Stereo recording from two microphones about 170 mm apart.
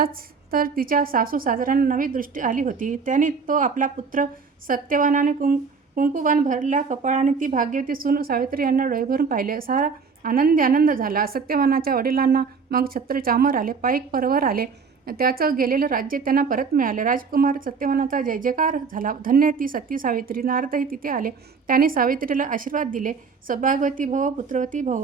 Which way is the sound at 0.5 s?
55° right (ahead or behind).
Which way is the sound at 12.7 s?
60° right (ahead or behind).